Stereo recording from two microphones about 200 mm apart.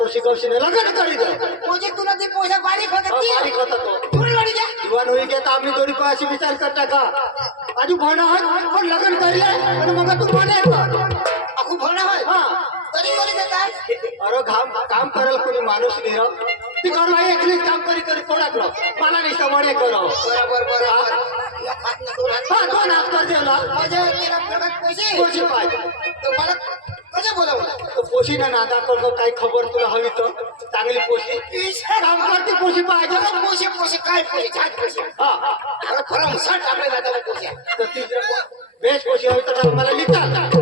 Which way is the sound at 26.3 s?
25° left (ahead or behind).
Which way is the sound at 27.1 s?
25° left (ahead or behind).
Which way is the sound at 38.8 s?
25° left (ahead or behind).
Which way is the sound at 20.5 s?
25° left (ahead or behind).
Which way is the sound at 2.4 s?
25° left (ahead or behind).